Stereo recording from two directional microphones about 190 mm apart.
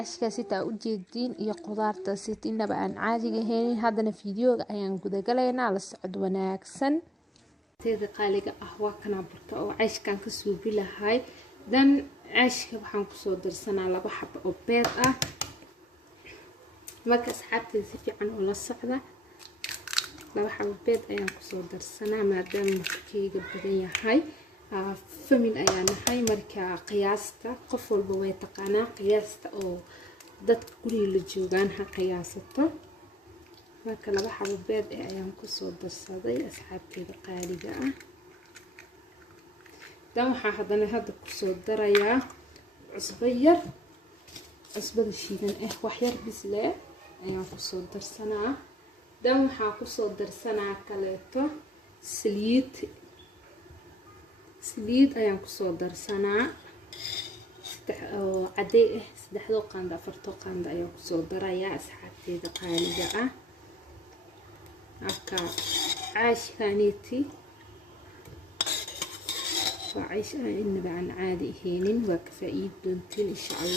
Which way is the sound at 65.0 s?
50° left (ahead or behind).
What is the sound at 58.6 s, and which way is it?
Speech, 35° left (ahead or behind).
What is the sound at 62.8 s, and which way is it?
A woman's voice, 55° left (ahead or behind).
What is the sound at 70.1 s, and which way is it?
A woman's voice, 50° left (ahead or behind).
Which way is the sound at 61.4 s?
45° left (ahead or behind).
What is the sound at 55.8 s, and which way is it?
A woman's voice, 50° left (ahead or behind).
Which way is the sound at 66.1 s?
50° left (ahead or behind).